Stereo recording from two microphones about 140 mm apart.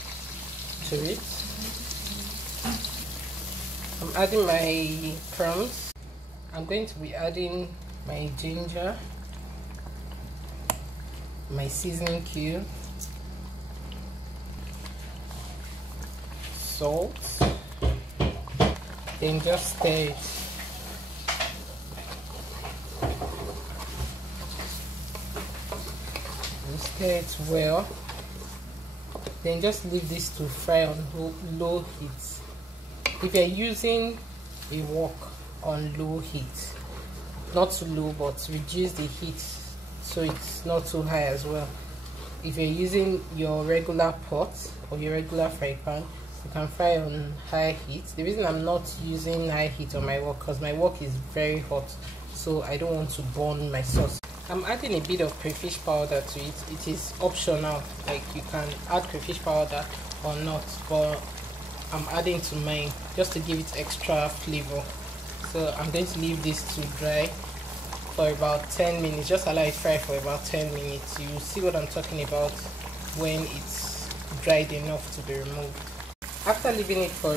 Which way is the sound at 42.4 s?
20° right (ahead or behind).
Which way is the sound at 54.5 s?
5° right (ahead or behind).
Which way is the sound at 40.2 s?
20° right (ahead or behind).